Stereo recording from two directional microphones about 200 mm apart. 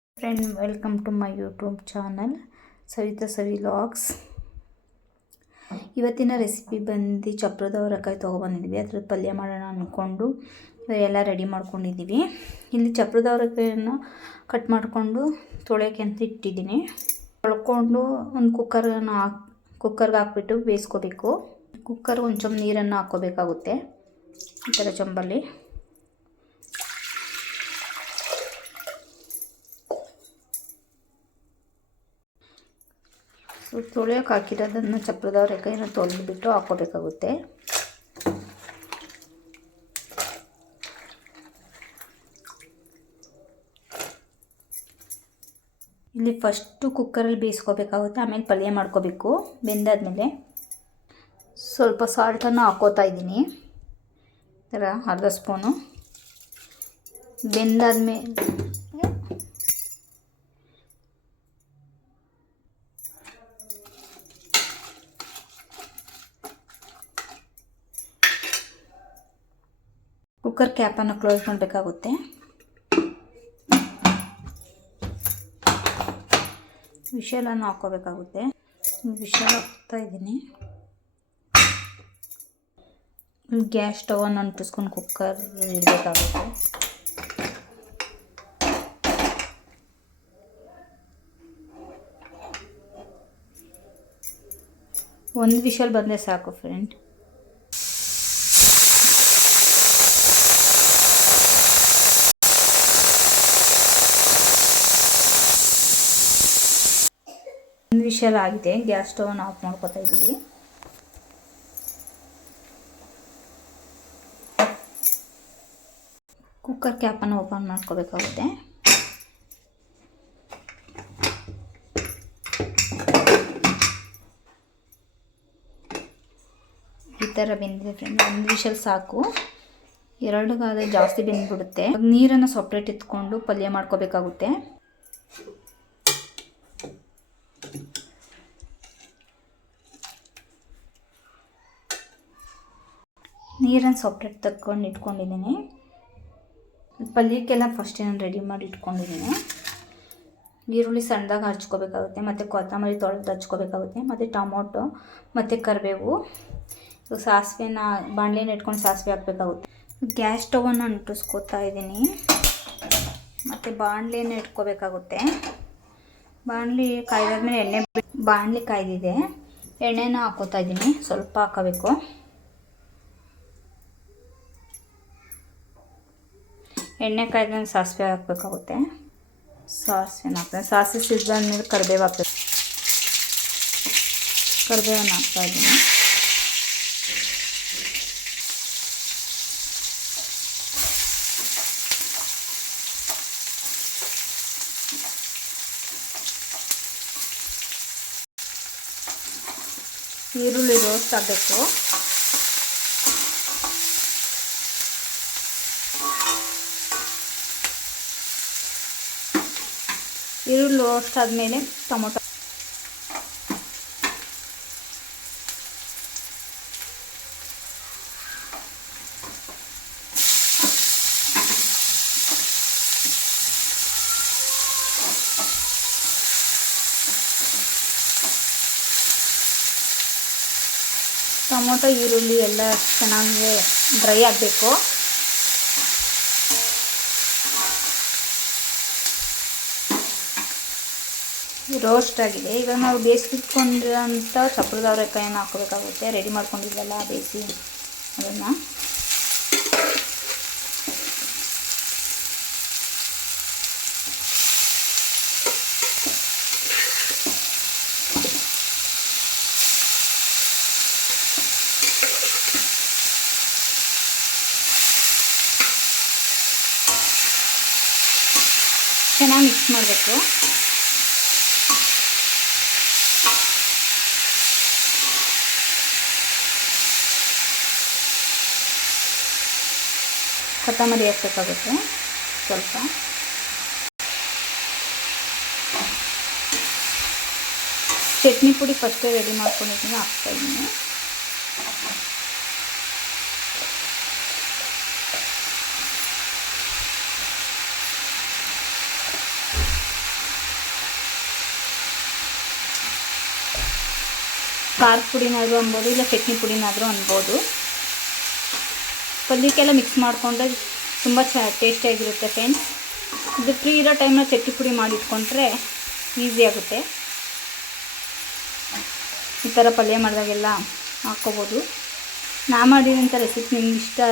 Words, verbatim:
Friend, welcome to my YouTube channel Savita Savi vlogs. ಇವತ್ತಿನ recipe ಬಂದು ಚಪ್ರದ ಅವರೆಕಾಯಿ ತೊಗೊಬಂದಿದ್ದೀವಿ. ಅದ್ರ ಪಲ್ಯ ಮಾಡೋಣ ಅಂದ್ಕೊಂಡು ಎಲ್ಲ ರೆಡಿ ಮಾಡ್ಕೊಂಡಿದ್ದೀವಿ. ಇಲ್ಲಿ ಚಪ್ರದ ಅವರೆಕಾಯನ್ನು ಕಟ್ ಮಾಡಿಕೊಂಡು ತೊಳೆಯೋಕ್ಕೆ ಅಂತ ಇಟ್ಟಿದ್ದೀನಿ. ತೊಳ್ಕೊಂಡು ಒಂದು ಕುಕ್ಕರನ್ನು ಹಾಕಿ ಕುಕ್ಕರ್ಗೆ ಹಾಕ್ಬಿಟ್ಟು ಬೇಯಿಸ್ಕೋಬೇಕು. ಕುಕ್ಕರ್ ಒಂದು ಚೊಂಬ ನೀರನ್ನು ಹಾಕ್ಕೋಬೇಕಾಗುತ್ತೆ. ಈ ಥರ ಚೊಂಬಲ್ಲಿ ಸೊ ತೊಳೆಯೋಕೆ ಹಾಕಿರೋದನ್ನು ಚಪ್ರದ ಅವರೆಕಾಯಿನ ತೊಳೆದ್ಬಿಟ್ಟು ಹಾಕ್ಕೋಬೇಕಾಗುತ್ತೆ. ಇಲ್ಲಿ ಫಸ್ಟು ಕುಕ್ಕರಲ್ಲಿ ಬೇಯಿಸ್ಕೋಬೇಕಾಗುತ್ತೆ, ಆಮೇಲೆ ಪಲ್ಯ ಮಾಡ್ಕೋಬೇಕು. ಬೆಂದಾದ್ಮೇಲೆ ಸ್ವಲ್ಪ ಸಾಲ್ಟನ್ನು ಹಾಕ್ಕೋತಾ ಇದ್ದೀನಿ, ಈ ಥರ ಅರ್ಧ ಸ್ಪೂನು. ಬೆಂದಾದ್ಮೇಲೆ ಕುಕ್ಕರ್ ಕ್ಯಾಪನ್ನು ಕ್ಲೋಸ್ ಮಾಡಬೇಕಾಗುತ್ತೆ. ವಿಷಲನ್ನು ಹಾಕ್ಕೋಬೇಕಾಗುತ್ತೆ. ವಿಷಲ್ ಹಾಕ್ತಾ ಇದ್ದೀನಿ. Gas ಸ್ಟವನ್ನು ಅಂಟಿಸ್ಕೊಂಡು cooker ಇಡಬೇಕಾಗುತ್ತೆ. ಒಂದು ವಿಷಲ್ ಬಂದರೆ ಸಾಕು ಫ್ರೆಂಡ್. ಒಂದು ವಿಷಲ್ ಆಗಿದೆ. ಗ್ಯಾಸ್ ಸ್ಟವನ್ನು ಆಫ್ ಮಾಡ್ಕೊತಾ ಇದ್ದೀವಿ. ಕುಕ್ಕರ್ ಕ್ಯಾಪನ್ನು ಓಪನ್ ಮಾಡ್ಕೋಬೇಕಾಗುತ್ತೆ. ಈ ಥರ ಬೆಂದಿದೆ ಫ್ರೆಂಡ್. ಒಂದು ವಿಷಲ್ ಸಾಕು, ಎರಡುಗಾದರೆ ಜಾಸ್ತಿ ಬೆಂದ್ಬಿಡುತ್ತೆ. ನೀರನ್ನು ಸಪ್ರೇಟ್ ಎತ್ಕೊಂಡು ಪಲ್ಯ ಮಾಡ್ಕೋಬೇಕಾಗುತ್ತೆ. ನೀರನ್ನು ಸಪ್ರೇಟ್ ತಕ್ಕೊಂಡು ಇಟ್ಕೊಂಡಿದ್ದೀನಿ. ಪಲ್ಯಕ್ಕೆಲ್ಲ ಫಸ್ಟೇ ನಾನು ರೆಡಿ ಮಾಡಿ ಇಟ್ಕೊಂಡಿದ್ದೀನಿ. ಈರುಳ್ಳಿ ಸಣ್ಣದಾಗಿ ಹಚ್ಕೋಬೇಕಾಗುತ್ತೆ, ಮತ್ತು ಕೊತ್ತಂಬರಿ ತೊಳೆದು ಹಚ್ಕೋಬೇಕಾಗುತ್ತೆ, ಮತ್ತು ಟೊಮೊಟೊ ಮತ್ತು ಕರಿಬೇವು. ಸಾಸಿವೆನ ಬಾಣಲೆನ ಇಟ್ಕೊಂಡು ಸಾಸಿವೆ ಹಾಕಬೇಕಾಗುತ್ತೆ. ಗ್ಯಾಸ್ ಸ್ಟವನ್ನು ಅಂಟಿಸ್ಕೋತಾ ಇದ್ದೀನಿ, ಮತ್ತು ಬಾಣಲೆನ ಇಟ್ಕೋಬೇಕಾಗುತ್ತೆ. ಬಾಣಲೆ ಕಾಯ್ದಾದ್ಮೇಲೆ ಎಣ್ಣೆ ಬಾಣಲೆ ಕಾಯ್ದಿದೆ, ಎಣ್ಣೆನ ಹಾಕೋತಾ ಇದ್ದೀನಿ. ಸ್ವಲ್ಪ ಹಾಕೋಬೇಕು. ಎಣ್ಣೆ ಕಾಯ್ದಂಗೆ ಸಾಸಿವೆ ಹಾಕಬೇಕಾಗುತ್ತೆ. ಸಾಸಿವೆನ ಹಾಕ್ತಾರೆ. ಸಾಸಿವೆ ಸಿದ್ದಾದ್ಮೇಲೆ ಕರಿಬೇವು ಹಾಕ್ಬೇಕು. ಕರಿಬೇವನ್ನು ಹಾಕ್ತಾಯಿದ್ದೀನಿ. ಈರುಳ್ಳಿ ರೋಸ್ಟ್ ಆಗಬೇಕು. ಈರುಳ್ಳಿ ರೋಸ್ಟ್ ಆದಮೇಲೆ ಟೊಮೊಟೊ ಟೊಮೊಟೊ ಈರುಳ್ಳಿ ಎಲ್ಲ ಚೆನ್ನಾಗಿ ಡ್ರೈ ಆಗಬೇಕು. ರೋಸ್ಟ್ ಆಗಿದೆ. ಇವಾಗ ನಾವು ಬೇಯಿಸ್ಕೊಂಡಿರೋಂಥ ಚಪ್ರದ ಅವರೆಕಾಯನ್ನು ಹಾಕೋಬೇಕಾಗುತ್ತೆ. ರೆಡಿ ಮಾಡ್ಕೊಂಡಿದ್ದಲ್ಲ ಬೇಯಿಸಿ ಅದನ್ನು ಚೆನ್ನಾಗಿ ಮಿಕ್ಸ್ ಮಾಡಬೇಕು. ಕೊತ್ತಂಬರಿ ಹಾಕಬೇಕಾಗುತ್ತೆ ಸ್ವಲ್ಪ. ಚಟ್ನಿ ಪುಡಿ ಫಸ್ಟೇ ರೆಡಿ ಮಾಡ್ಕೊಂಡಿದ್ದೀನಿ, ಹಾಕ್ತಾಯಿದ್ದೀನಿ. ಖಾರದ ಪುಡಿನಾದರೂ ಅನ್ಬೋದು, ಇಲ್ಲ ಚಟ್ನಿ ಪುಡಿನಾದರೂ ಅನ್ಬೋದು. ಪಲ್ಯಕ್ಕೆಲ್ಲ ಮಿಕ್ಸ್ ಮಾಡಿಕೊಂಡ್ರೆ ತುಂಬ ಚ ಟೇಸ್ಟಿಯಾಗಿರುತ್ತೆ ಫ್ರೆಂಡ್ಸ್. ಇದು ಫ್ರೀ ಇರೋ ಟೈಮ್ನ ಚಟ್ನಿ ಪುಡಿ ಮಾಡಿಟ್ಕೊಂಡ್ರೆ ಈಸಿ ಆಗುತ್ತೆ. ಈ ಥರ ಪಲ್ಯ ಮಾಡಿದಾಗೆಲ್ಲ ಹಾಕ್ಕೋಬೋದು. ನಾ ಮಾಡಿರೋಂಥ ರೆಸಿಪಿ ನಿಮ್ಗೆ ಇಷ್ಟ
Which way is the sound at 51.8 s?
10° right (ahead or behind).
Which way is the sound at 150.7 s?
20° left (ahead or behind).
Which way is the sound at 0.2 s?
Centre (ahead or behind).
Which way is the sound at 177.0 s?
5° left (ahead or behind).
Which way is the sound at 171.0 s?
5° left (ahead or behind).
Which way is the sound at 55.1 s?
25° left (ahead or behind).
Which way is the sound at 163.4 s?
5° left (ahead or behind).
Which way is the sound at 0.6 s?
10° left (ahead or behind).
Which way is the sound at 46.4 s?
25° left (ahead or behind).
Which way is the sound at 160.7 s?
Centre (ahead or behind).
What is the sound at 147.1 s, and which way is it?
A woman's voice, 20° left (ahead or behind).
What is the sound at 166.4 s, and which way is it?
A woman's voice, 10° left (ahead or behind).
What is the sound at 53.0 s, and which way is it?
Speech, 15° left (ahead or behind).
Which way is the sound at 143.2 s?
20° left (ahead or behind).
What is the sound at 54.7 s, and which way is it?
A woman's voice, 5° left (ahead or behind).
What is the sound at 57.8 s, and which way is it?
Speech, 5° right (ahead or behind).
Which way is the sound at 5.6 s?
20° left (ahead or behind).